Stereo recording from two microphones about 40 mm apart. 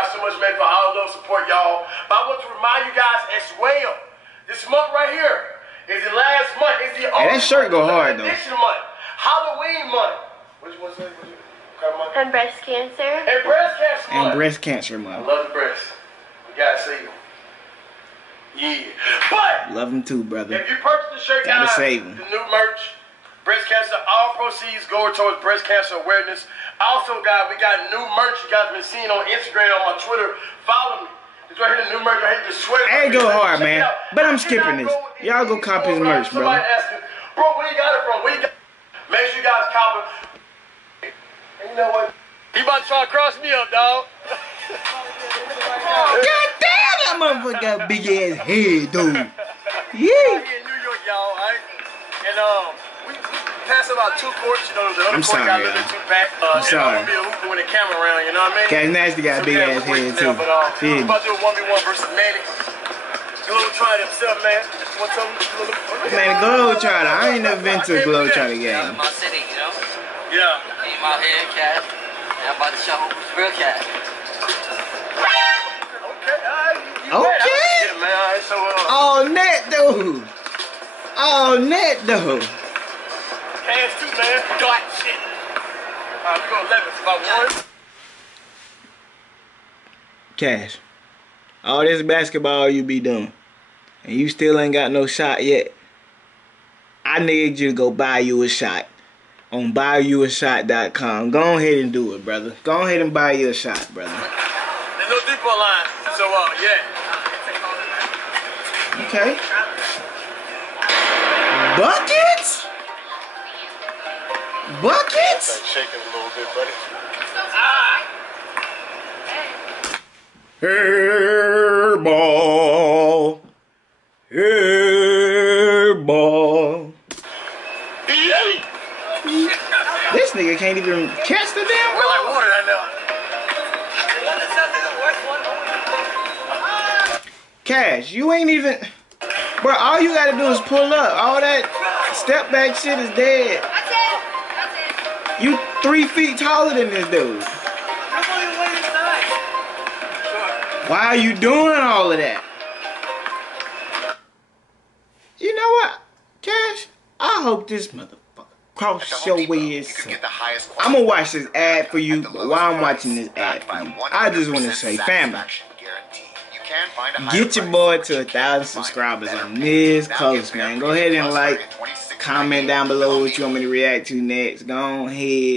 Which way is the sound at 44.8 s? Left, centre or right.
Right.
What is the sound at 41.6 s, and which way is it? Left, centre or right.
A man's voice, right.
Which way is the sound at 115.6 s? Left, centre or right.
Right.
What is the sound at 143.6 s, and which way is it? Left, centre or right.
Music, right.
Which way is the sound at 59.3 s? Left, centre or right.
Right.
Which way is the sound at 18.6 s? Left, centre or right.
Right.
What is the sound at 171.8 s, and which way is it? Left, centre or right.
Music, right.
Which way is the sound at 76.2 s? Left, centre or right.
Right.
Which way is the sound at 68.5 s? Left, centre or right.
Right.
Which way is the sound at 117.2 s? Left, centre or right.
Right.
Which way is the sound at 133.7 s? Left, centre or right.
Right.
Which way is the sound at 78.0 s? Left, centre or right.
Right.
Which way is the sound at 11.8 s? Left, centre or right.
Right.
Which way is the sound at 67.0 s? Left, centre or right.
Right.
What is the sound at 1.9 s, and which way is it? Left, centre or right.
A man's voice, right.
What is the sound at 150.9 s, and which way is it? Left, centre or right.
Speech, centre.